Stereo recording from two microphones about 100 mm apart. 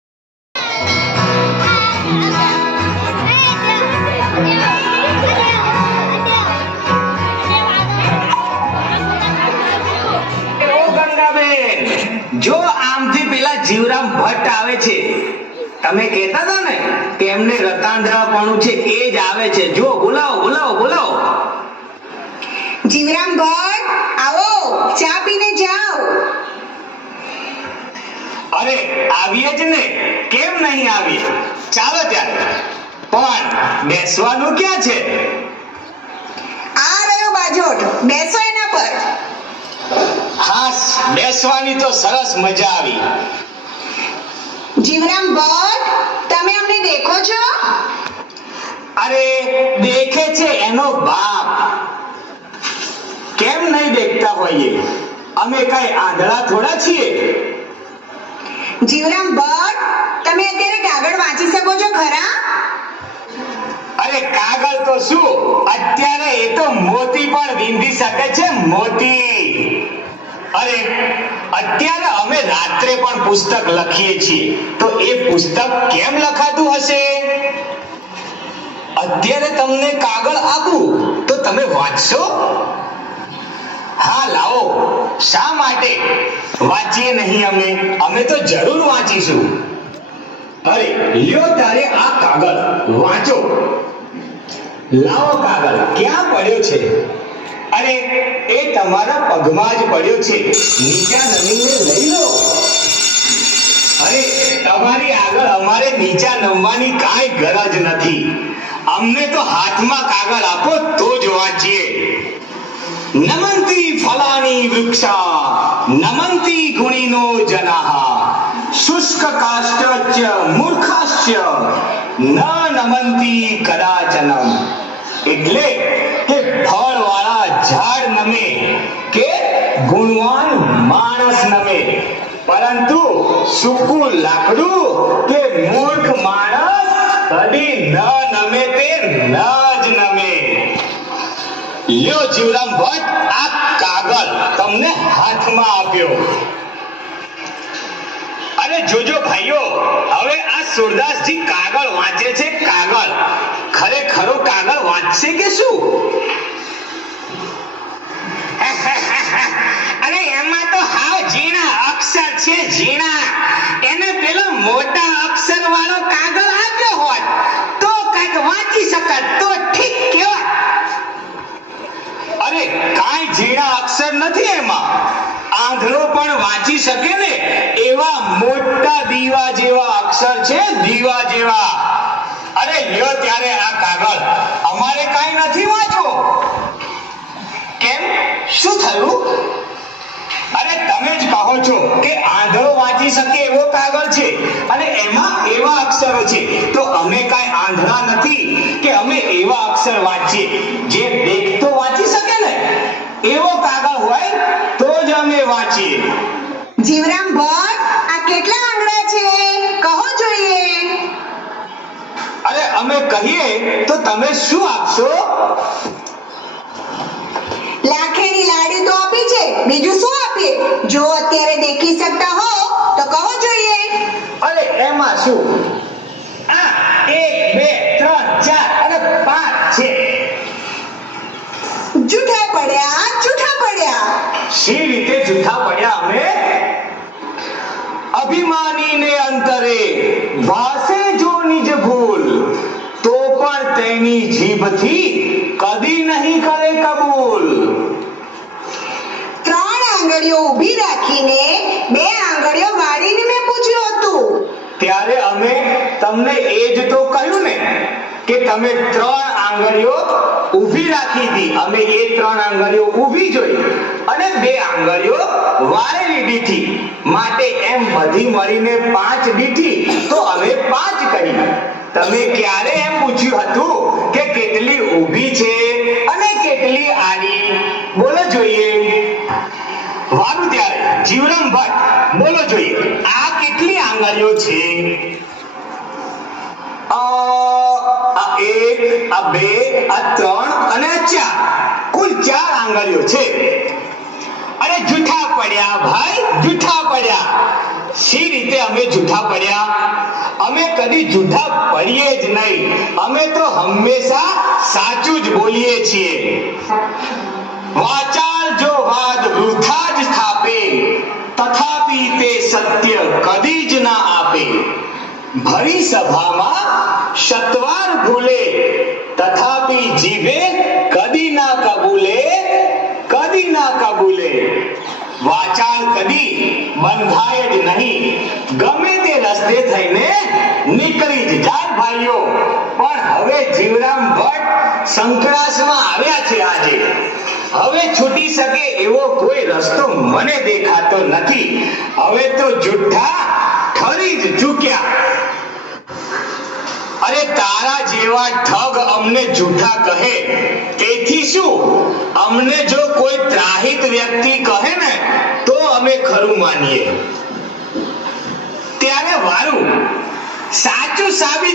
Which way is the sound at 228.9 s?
40° right (ahead or behind).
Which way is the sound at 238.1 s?
Centre (ahead or behind).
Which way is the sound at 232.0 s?
20° left (ahead or behind).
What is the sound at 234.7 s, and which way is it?
Music, centre (ahead or behind).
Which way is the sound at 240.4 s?
5° left (ahead or behind).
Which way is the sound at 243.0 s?
5° left (ahead or behind).